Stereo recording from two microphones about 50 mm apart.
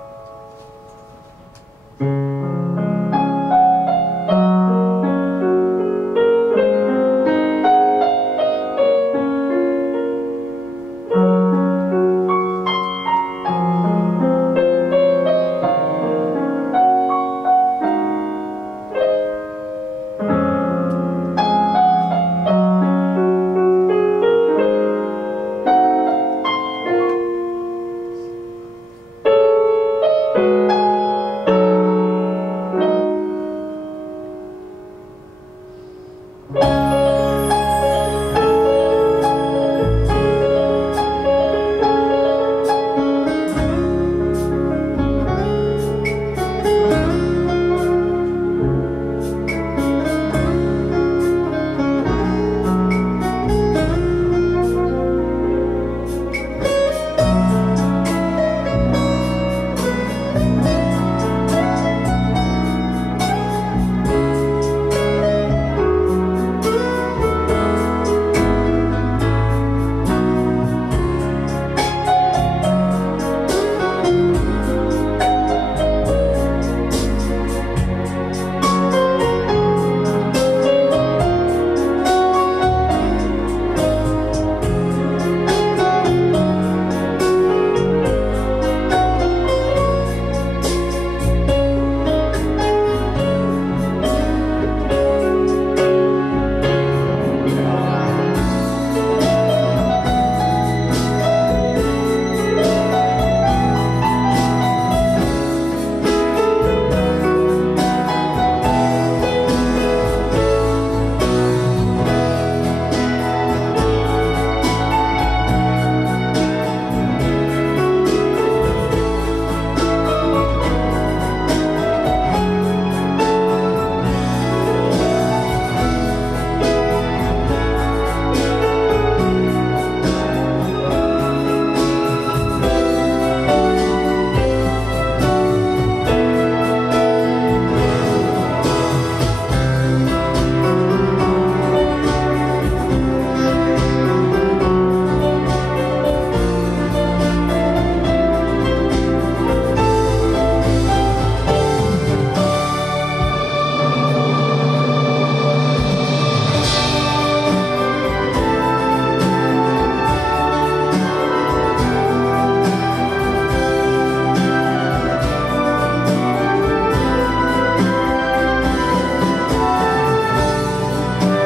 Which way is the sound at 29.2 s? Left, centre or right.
Centre.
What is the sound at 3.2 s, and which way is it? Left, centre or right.
Music, centre.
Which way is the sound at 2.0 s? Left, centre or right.
Centre.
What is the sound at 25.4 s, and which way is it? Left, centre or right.
Music, centre.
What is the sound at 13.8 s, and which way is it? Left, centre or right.
Music, left.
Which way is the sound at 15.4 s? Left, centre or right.
Centre.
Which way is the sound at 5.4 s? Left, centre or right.
Centre.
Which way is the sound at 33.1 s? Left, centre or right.
Centre.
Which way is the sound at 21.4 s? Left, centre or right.
Centre.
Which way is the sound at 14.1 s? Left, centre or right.
Centre.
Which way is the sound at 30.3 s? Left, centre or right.
Centre.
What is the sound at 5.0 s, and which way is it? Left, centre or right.
Music, centre.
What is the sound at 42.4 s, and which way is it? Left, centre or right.
Music, centre.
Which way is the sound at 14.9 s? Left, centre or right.
Centre.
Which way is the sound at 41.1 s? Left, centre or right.
Centre.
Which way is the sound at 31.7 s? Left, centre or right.
Centre.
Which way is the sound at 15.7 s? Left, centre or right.
Centre.